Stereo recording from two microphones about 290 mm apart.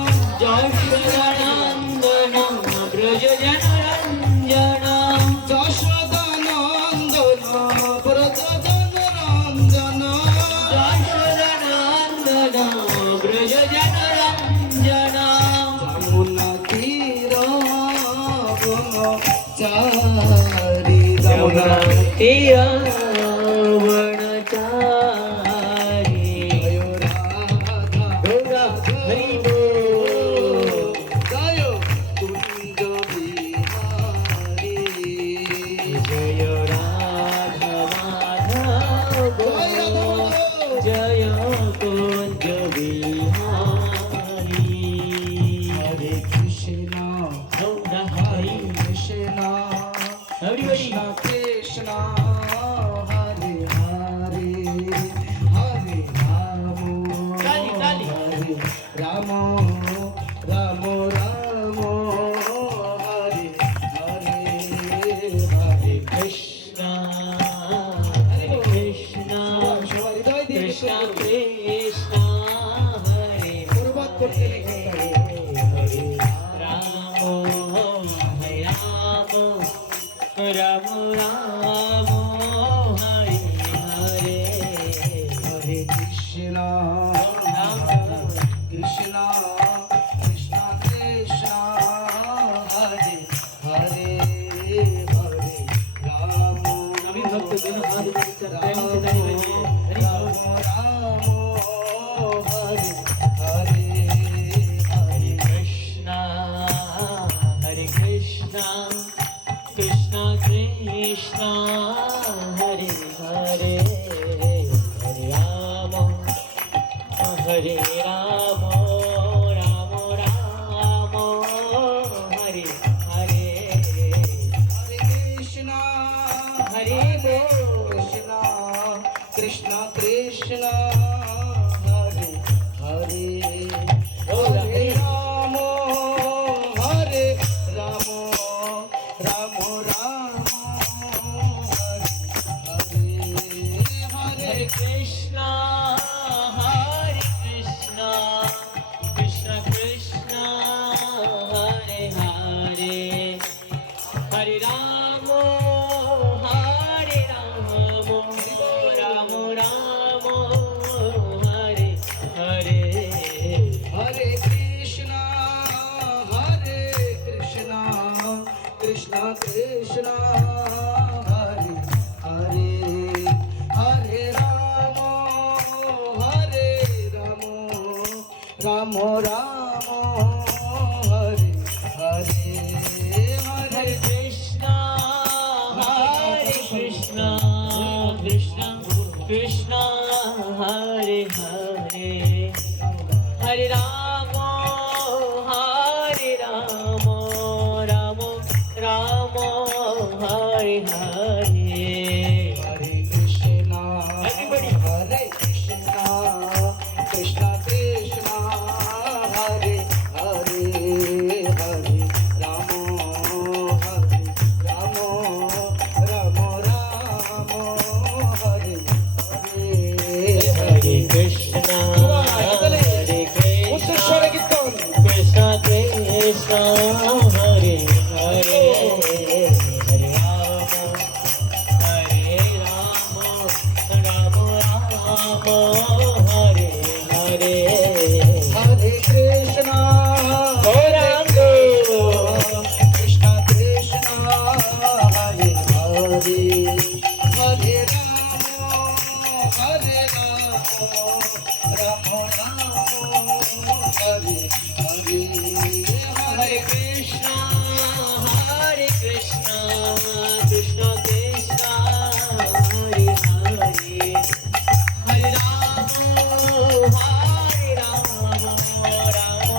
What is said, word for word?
যশোদানন্দনম ব্রজজনরঞ্জনম যশোদানন্দনম ব্রজজনরঞ্জনম যশোদানন্দনম ব্রজজনরঞ্জনম যমুনা তীর বনচারী যমুনা তীর Ram Ram Hare Hare Hare Krishna Krishna Krishna Krishna Hare Hare Hare Ram Ram Krishna Krishna Hare Hare Hare Rama Hare Rama Rama Rama Hare Hare Hare Krishna Hare Krishna Krishna Krishna Hare Hare Hare Rama Hare Rama Ramo Ramo Hare Hare Hare Krishna Hare Krishna Krishna Krishna Hare Hare Hare Ramo Hare Ramo Ramo Ramo Hare Hare Hare Krishna Hare Krishna Krishna Krishna Hare Hare Hare Ramo Hare Ramo Ramo Ramo Hare Hare Hare Krishna Hare Krishna Krishna Krishna Hare Hare Hare Ramo Hare Ramo Ramo Ramo Hare Hare Hare Krishna everybody Hare Krishna Krishna Krishna Hare Hare Hare Ramo Hare Ramo Ramo Ramo Hare Hare Hare Krishna Hare Krishna Krishna Krishna Hare Hare Hare Ramo, Hare Ramo, Ramo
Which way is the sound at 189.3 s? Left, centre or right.
Centre.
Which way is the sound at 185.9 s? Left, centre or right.
Centre.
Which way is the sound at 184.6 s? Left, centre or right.
Centre.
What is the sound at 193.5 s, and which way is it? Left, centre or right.
Music, centre.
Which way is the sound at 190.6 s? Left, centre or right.
Centre.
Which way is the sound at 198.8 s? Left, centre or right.
Centre.